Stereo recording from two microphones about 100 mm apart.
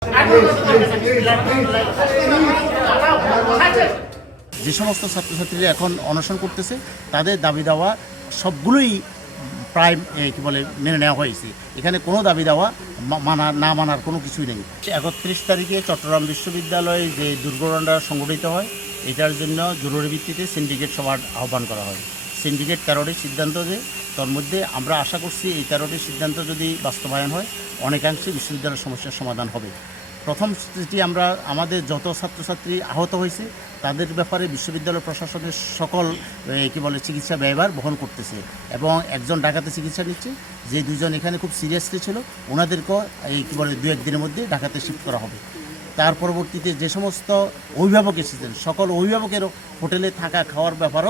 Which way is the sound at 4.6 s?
25° right (ahead or behind).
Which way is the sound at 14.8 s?
15° right (ahead or behind).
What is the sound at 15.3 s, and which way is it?
Speech, 25° right (ahead or behind).